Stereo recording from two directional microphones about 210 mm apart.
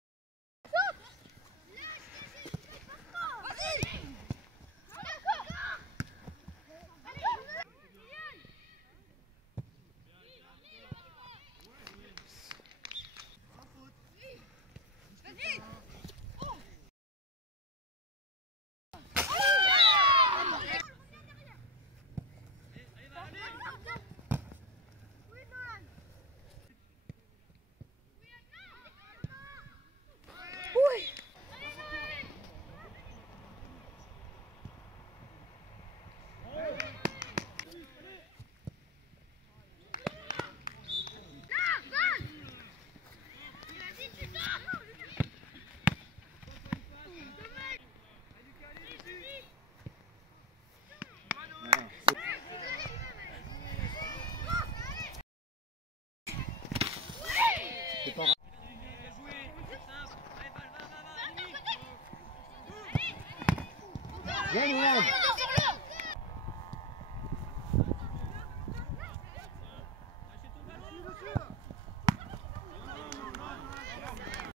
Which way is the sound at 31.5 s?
Centre (ahead or behind).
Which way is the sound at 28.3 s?
Centre (ahead or behind).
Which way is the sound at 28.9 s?
15° right (ahead or behind).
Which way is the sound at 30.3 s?
15° right (ahead or behind).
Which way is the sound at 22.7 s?
Centre (ahead or behind).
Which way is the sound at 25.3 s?
10° right (ahead or behind).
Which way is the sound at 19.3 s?
25° right (ahead or behind).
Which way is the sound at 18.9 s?
10° right (ahead or behind).